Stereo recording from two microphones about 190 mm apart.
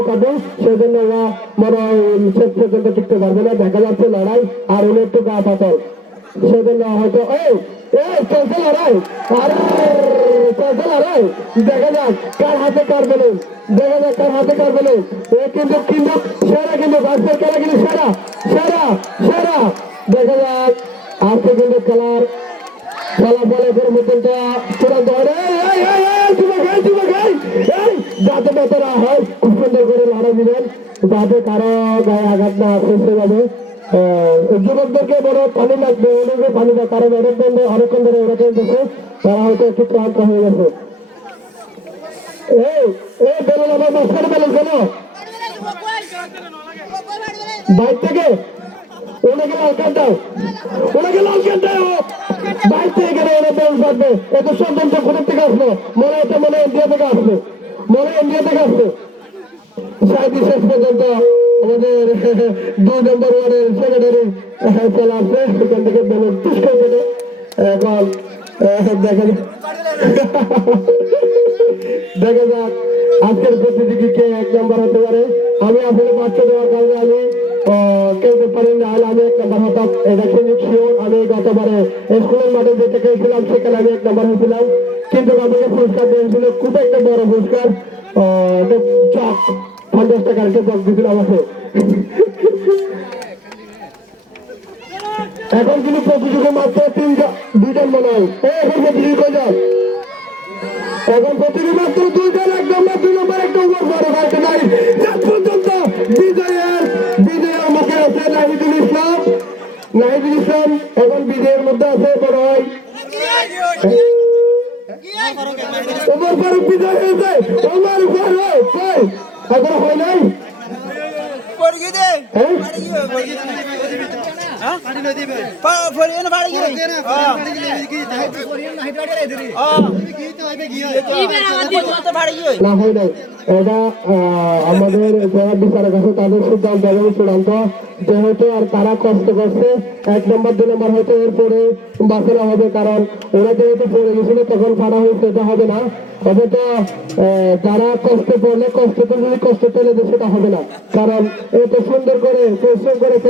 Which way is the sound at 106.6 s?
60° right (ahead or behind).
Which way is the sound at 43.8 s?
35° right (ahead or behind).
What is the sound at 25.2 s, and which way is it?
A man's voice, 45° right (ahead or behind).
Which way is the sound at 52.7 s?
35° right (ahead or behind).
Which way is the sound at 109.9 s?
35° right (ahead or behind).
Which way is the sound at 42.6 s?
35° right (ahead or behind).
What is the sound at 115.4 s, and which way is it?
A man's voice, 40° right (ahead or behind).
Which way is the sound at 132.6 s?
30° right (ahead or behind).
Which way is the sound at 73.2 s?
30° right (ahead or behind).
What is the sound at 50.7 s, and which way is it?
A man's voice, 40° right (ahead or behind).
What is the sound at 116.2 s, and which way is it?
A man's voice, 30° right (ahead or behind).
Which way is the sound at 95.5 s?
35° right (ahead or behind).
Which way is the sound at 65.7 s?
35° right (ahead or behind).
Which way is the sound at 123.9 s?
50° right (ahead or behind).